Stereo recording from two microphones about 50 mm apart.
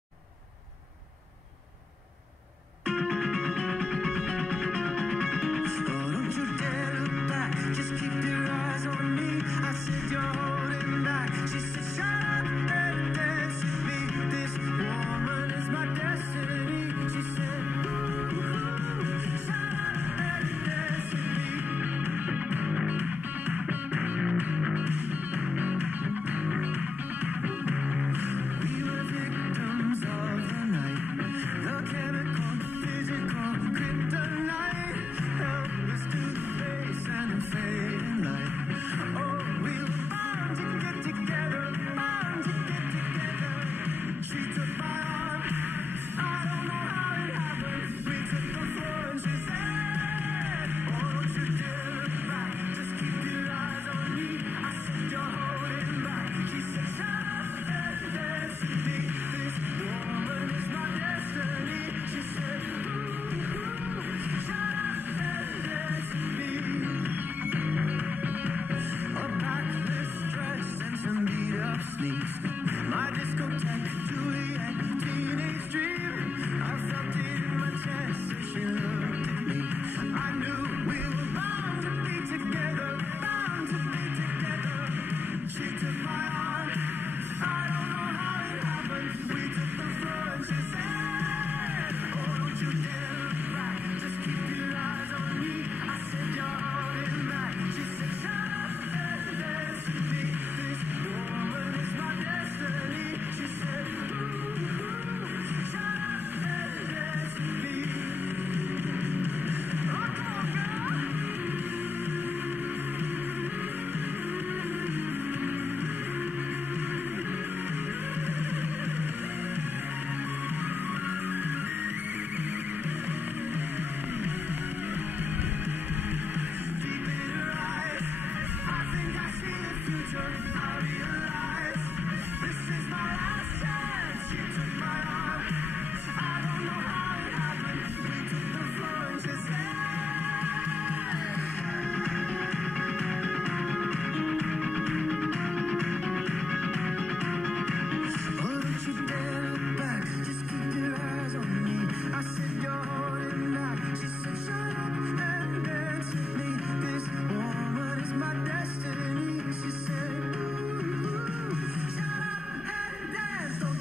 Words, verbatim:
My discotheque, Juliet, teenage dream. I felt it in my chest as she looked at me. I knew we were bound to be together, bound to be together. She took my arm, I don't know how it happened. We took the floor and she said, oh, don't you dare look back, just keep your eyes on me. I said, you're holding back. She said, shut up and dance with me. This woman is my destiny. She said, ooh, ooh, shut up and dance with me. Oh, come on, girl. Deep in her eyes, I think I see the future. I realize this is my last chance. She took my arm, I don't know how it happened. We took the floor and she said, oh, don't you dare look back, just keep your eyes on me. I said, you're holding back. She said, shut up and dance with me. This woman is my destiny. She said,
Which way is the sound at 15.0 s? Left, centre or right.
Right.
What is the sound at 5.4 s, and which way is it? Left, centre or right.
Music, centre.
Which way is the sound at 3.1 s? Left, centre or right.
Centre.